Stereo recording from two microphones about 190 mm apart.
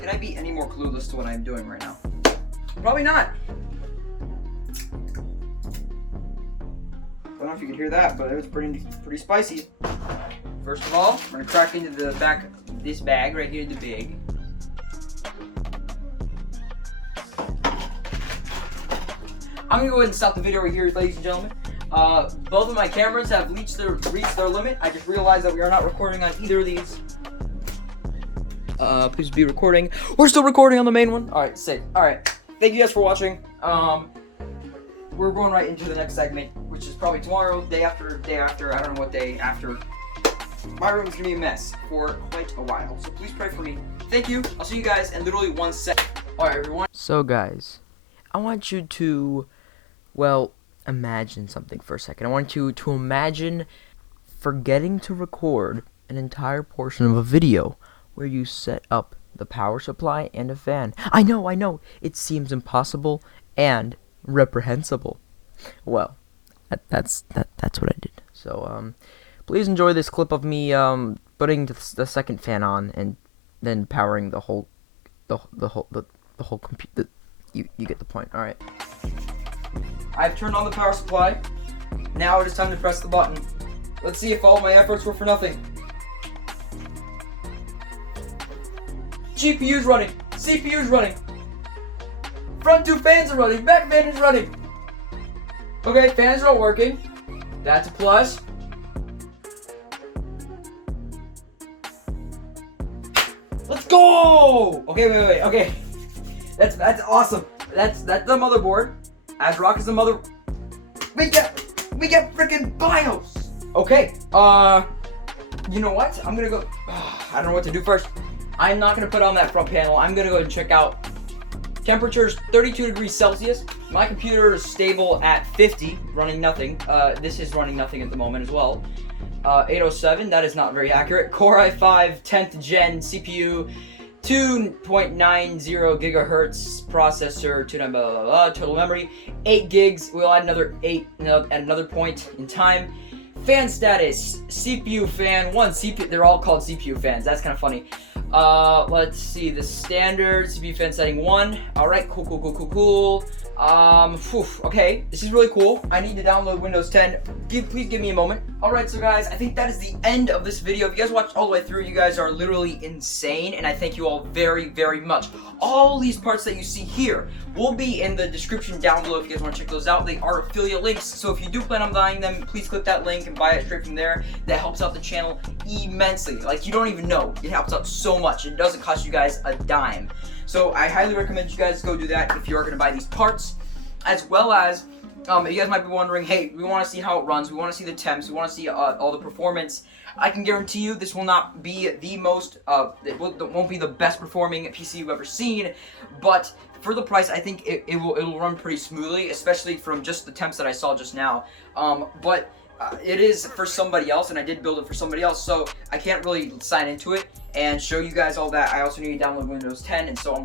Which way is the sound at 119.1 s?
40° right (ahead or behind).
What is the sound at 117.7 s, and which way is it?
Speech, 20° right (ahead or behind).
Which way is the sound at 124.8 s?
40° right (ahead or behind).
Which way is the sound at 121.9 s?
35° right (ahead or behind).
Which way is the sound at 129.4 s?
35° right (ahead or behind).